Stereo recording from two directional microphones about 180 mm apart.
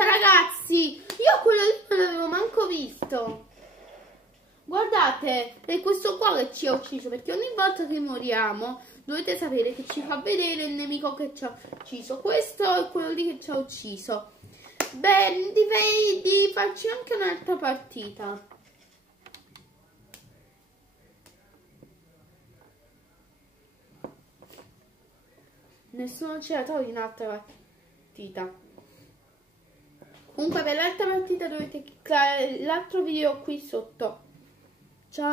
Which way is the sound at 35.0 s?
20° left (ahead or behind).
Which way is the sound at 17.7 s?
10° left (ahead or behind).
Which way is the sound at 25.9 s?
10° left (ahead or behind).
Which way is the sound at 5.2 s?
10° left (ahead or behind).